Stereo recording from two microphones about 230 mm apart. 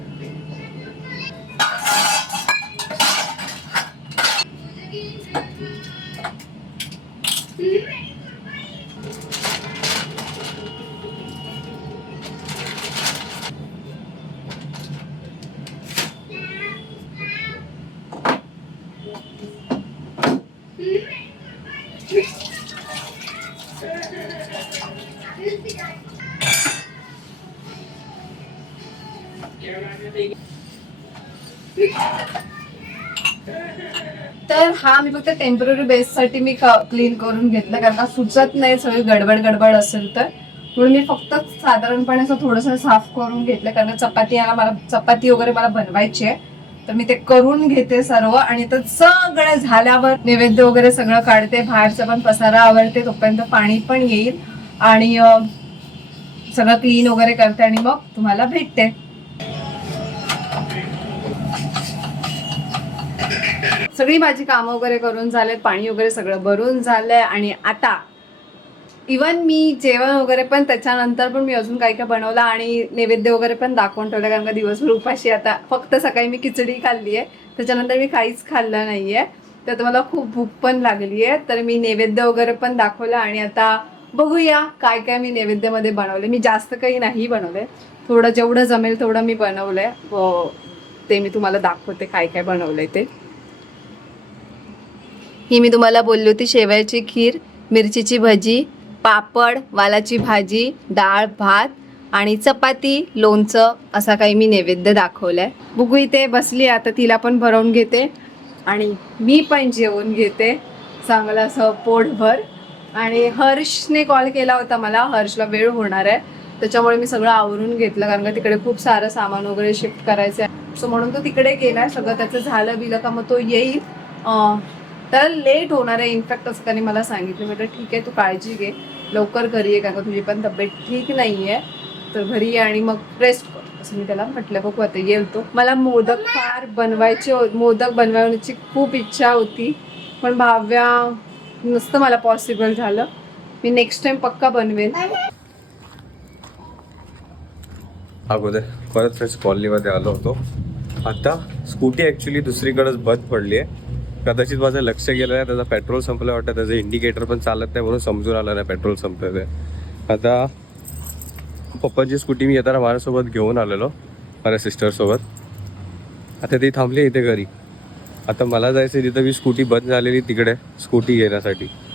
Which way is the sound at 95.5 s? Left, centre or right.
Centre.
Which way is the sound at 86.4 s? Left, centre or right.
Centre.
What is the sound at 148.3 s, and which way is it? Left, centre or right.
Speech, centre.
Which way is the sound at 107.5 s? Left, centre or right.
Centre.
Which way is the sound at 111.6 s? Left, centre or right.
Centre.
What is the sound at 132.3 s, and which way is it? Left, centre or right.
A woman's voice, centre.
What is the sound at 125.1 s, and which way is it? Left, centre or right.
A woman's voice, centre.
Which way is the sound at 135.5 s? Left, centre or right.
Centre.